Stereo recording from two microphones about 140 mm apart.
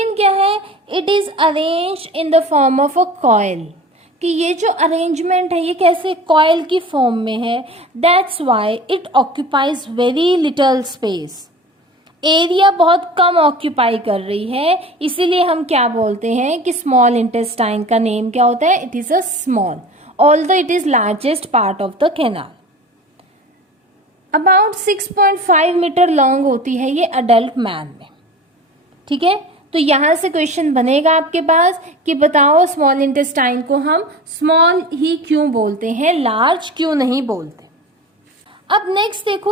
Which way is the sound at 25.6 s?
45° right (ahead or behind).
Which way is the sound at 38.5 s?
35° right (ahead or behind).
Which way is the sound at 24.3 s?
90° right.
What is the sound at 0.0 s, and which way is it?
Child singing, 45° right (ahead or behind).